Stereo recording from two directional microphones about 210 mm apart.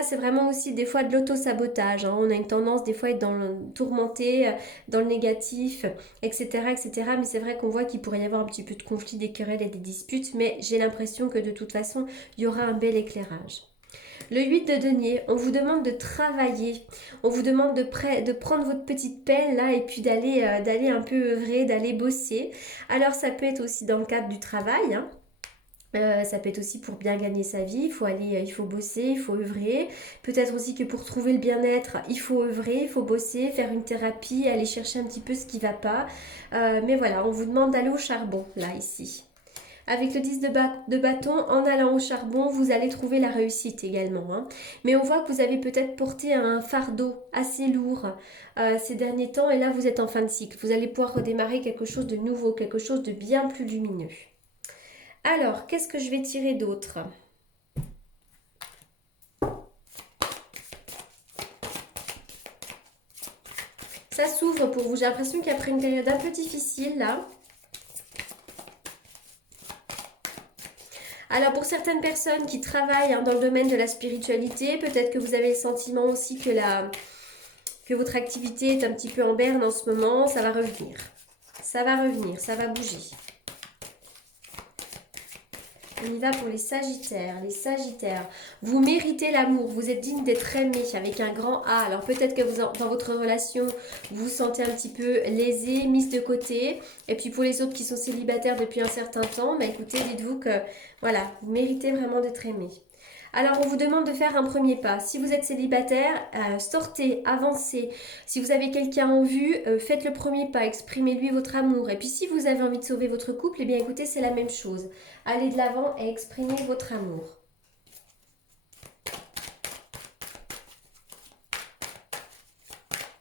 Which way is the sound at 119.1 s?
25° right (ahead or behind).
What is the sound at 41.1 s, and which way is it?
A woman's voice, 50° right (ahead or behind).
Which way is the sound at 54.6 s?
40° right (ahead or behind).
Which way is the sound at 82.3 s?
50° right (ahead or behind).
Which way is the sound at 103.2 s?
50° right (ahead or behind).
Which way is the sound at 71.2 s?
50° right (ahead or behind).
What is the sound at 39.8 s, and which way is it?
A woman's voice, 50° right (ahead or behind).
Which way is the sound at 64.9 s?
50° right (ahead or behind).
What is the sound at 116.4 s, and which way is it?
A woman's voice, 50° right (ahead or behind).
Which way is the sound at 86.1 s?
50° right (ahead or behind).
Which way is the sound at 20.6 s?
50° right (ahead or behind).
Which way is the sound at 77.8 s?
50° right (ahead or behind).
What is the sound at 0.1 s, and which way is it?
A woman's voice, 50° right (ahead or behind).